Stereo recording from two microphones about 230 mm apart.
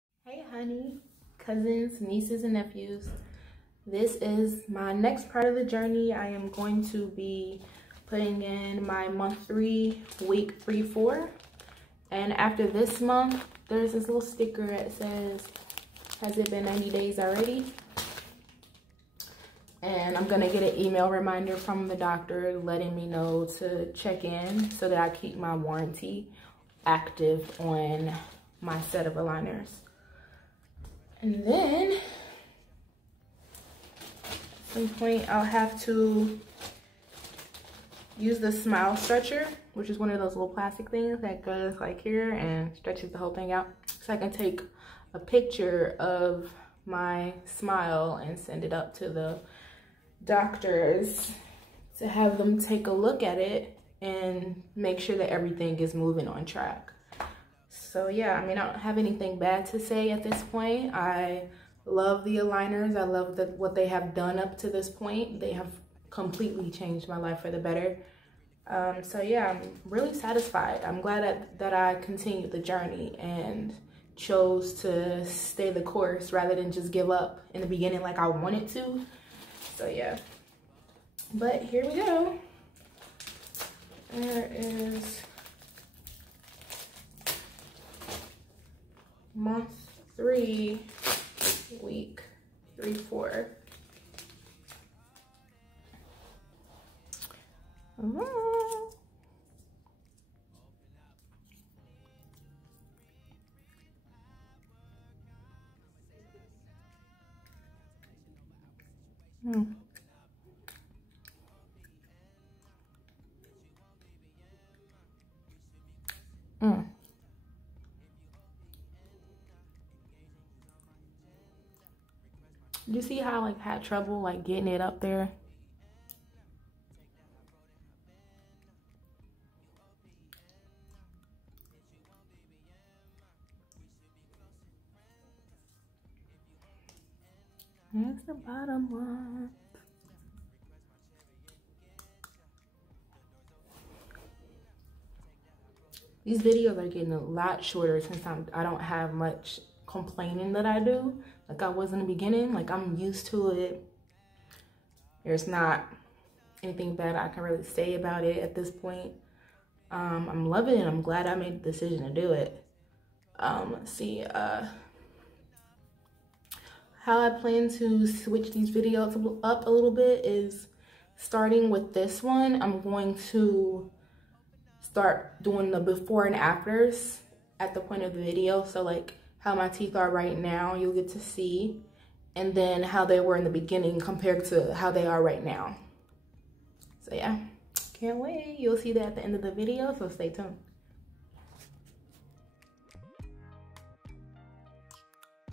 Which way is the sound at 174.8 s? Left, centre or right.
Centre.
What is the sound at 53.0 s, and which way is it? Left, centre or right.
Speech, centre.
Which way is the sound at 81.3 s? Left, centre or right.
Centre.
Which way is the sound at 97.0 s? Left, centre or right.
Centre.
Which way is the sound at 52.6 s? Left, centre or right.
Centre.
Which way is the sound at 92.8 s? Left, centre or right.
Centre.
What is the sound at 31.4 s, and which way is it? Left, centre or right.
Speech, centre.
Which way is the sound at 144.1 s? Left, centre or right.
Centre.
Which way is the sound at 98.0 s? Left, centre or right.
Centre.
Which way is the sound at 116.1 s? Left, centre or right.
Centre.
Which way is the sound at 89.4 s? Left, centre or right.
Centre.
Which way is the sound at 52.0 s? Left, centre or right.
Left.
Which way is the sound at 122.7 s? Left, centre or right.
Centre.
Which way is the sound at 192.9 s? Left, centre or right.
Centre.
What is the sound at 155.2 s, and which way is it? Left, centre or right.
Speech, centre.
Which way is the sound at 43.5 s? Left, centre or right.
Centre.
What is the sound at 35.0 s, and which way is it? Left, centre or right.
Speech, centre.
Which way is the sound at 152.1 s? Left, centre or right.
Centre.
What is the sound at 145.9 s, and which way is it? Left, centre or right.
Speech, centre.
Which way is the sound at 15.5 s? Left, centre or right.
Left.